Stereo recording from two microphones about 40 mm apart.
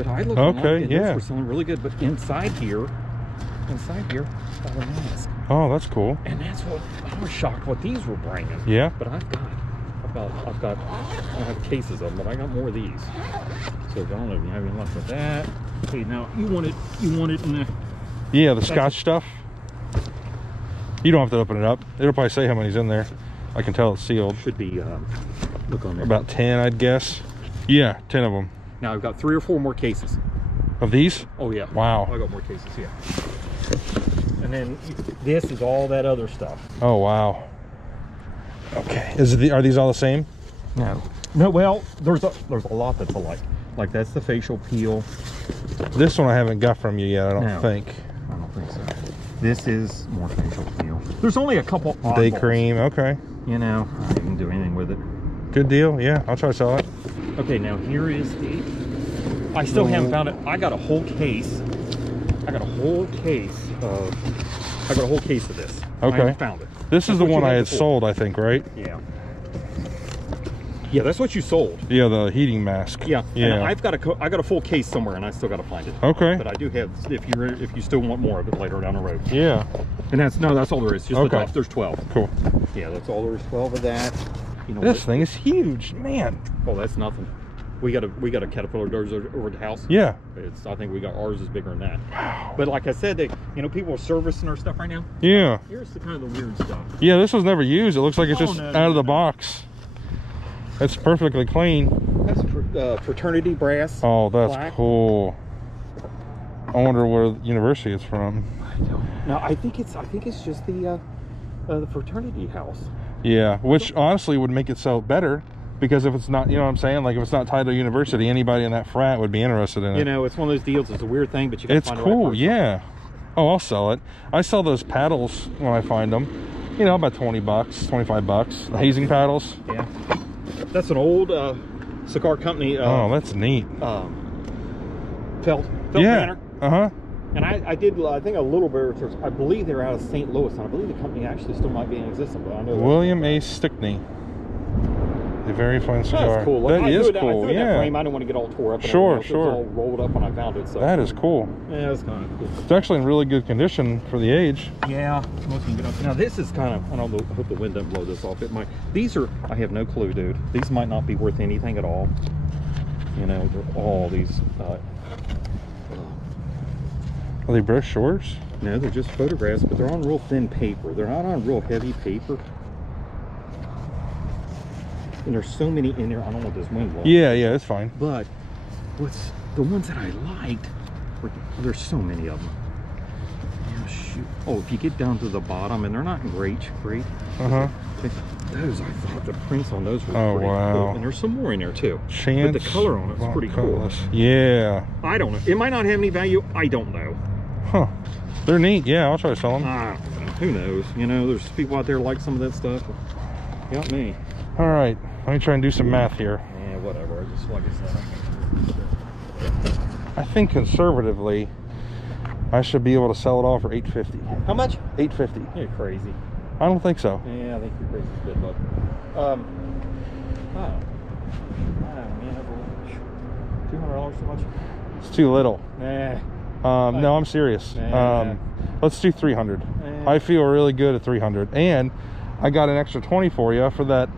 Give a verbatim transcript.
I look okay, yeah. Those were selling really good, but inside here, inside here, got a mask. Oh, that's cool. And that's what I was shocked what these were bringing. Yeah. But I've got about, I've got, I don't have cases of them, but I got more of these. So I don't know if you have any luck with that. Okay, now you want it, you want it in the. Yeah, the Scotch stuff. You don't have to open it up. It'll probably say how many's in there. I can tell it's sealed. Should be. Um, look on there. About ten, I'd guess. Yeah, ten of them. Now I've got three or four more cases. Of these? Oh yeah. Wow. I got more cases, yeah. And then this is all that other stuff. Oh wow. Okay. Is it the, are these all the same? No. No. Well, there's a there's a lot that's alike. Like that's the facial peel. This one I haven't got from you yet. I don't no, think. I don't think so. This is more facial peel. There's only a couple. Day cream. Okay. You know, I didn't do anything with it. Good deal. Yeah, I'll try to sell it. Okay, now here is the, I still haven't found it. I got a whole case. I got a whole case of, I got a whole case of this. Okay. I haven't found it. This is the one I had sold, I think, right? Yeah. Yeah, that's what you sold. Yeah, the heating mask. Yeah. Yeah. And I've got a, I got a full case somewhere, and I still got to find it. Okay. But I do have, if you if you still want more of it later down the road. Yeah. And that's no, that's all there is. Just okay. The top. There's twelve. Cool. Yeah, that's all there is. Twelve of that. You know, this what? Thing is huge, man. Oh, that's nothing. We got a we got a Caterpillar doors over at the house. Yeah. It's I think we got ours is bigger than that. Wow. But like I said, they you know people are servicing our stuff right now. Yeah. Here's the kind of the weird stuff. Yeah, this was never used. It looks like it's oh, just no, out no, of the no. box. That's perfectly clean. That's uh, fraternity brass. Oh, that's black. Cool. I wonder what university it's from. I don't. No, I think it's I think it's just the uh, uh, the fraternity house. Yeah, which honestly would make it sell better, because if it's not, you know what I'm saying, like if it's not tied to a university, anybody in that frat would be interested in it. You know, it's one of those deals. It's a weird thing, but you gotta find the right person. It's cool, yeah. Oh, I'll sell it. I sell those paddles when I find them. You know, about twenty bucks, twenty-five bucks. The hazing paddles. Yeah. That's an old uh, cigar company. Uh, oh, that's neat. Um, Felt. Felt yeah. Manor. Uh huh. And I, I did, I think, a little bit of research. I believe they're out of Saint Louis, and I believe the company actually still might be in existence. But I know William A. Stickney. A very fine cigar. That's cool. Like, that I is it, cool. I threw yeah. That frame. I didn't want to get all tore up. Sure, sure. It was all rolled up when I found it. So that is cool. Yeah, that's kind of cool. It's actually in really good condition for the age. Yeah. Now this is kind of. I don't know. I hope the wind doesn't blow this off. It might. These are. I have no clue, dude. These might not be worth anything at all. You know, they're all these. Uh, Are they brush shorts? No, they're just photographs, but they're on real thin paper. They're not on real heavy paper. And there's so many in there. I don't want this wind blowing. Yeah, yeah, it's fine. But what's the ones that I liked? Were, there's so many of them. Oh shoot! Oh, if you get down to the bottom, and they're not in great, great. Uh huh. Those I thought the prints on those were oh, pretty wow. cool. And there's some more in there too. Chance but the color on it's pretty colorless. Cool. Yeah. I don't know. It might not have any value. I don't know. Huh. They're neat. Yeah, I'll try to sell them. I don't know. Who knows? You know, there's people out there like some of that stuff. Got me. All right. Let me try and do some math here. Yeah, whatever. I just like I said. I think conservatively, I should be able to sell it all for eight fifty. How much? eight fifty. You're crazy. I don't think so. Yeah, I think you're crazy. Good luck. Um. Wow. Wow, man. Two hundred dollars so much. It's too little. Nah. Um, no, I'm serious. Nah. Um, let's do three hundred. Nah. I feel really good at three hundred, and I got an extra twenty for you for that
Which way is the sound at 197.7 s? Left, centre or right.
Centre.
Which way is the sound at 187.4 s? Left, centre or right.
Right.